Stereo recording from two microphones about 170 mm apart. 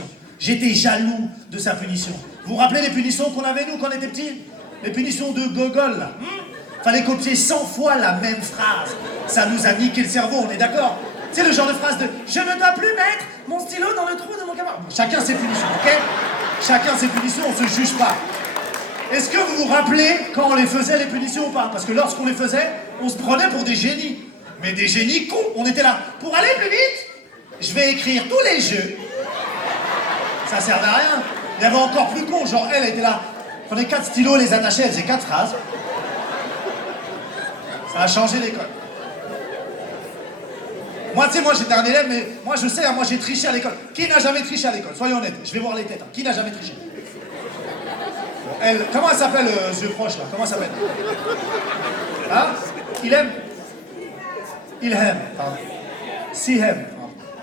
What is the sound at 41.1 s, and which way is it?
A man's voice, 35° right (ahead or behind).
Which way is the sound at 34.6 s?
35° right (ahead or behind).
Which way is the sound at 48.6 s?
30° right (ahead or behind).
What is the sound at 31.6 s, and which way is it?
A man's voice, 35° right (ahead or behind).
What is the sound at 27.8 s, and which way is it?
A man's voice, 35° right (ahead or behind).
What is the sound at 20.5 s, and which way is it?
A man's voice, 35° right (ahead or behind).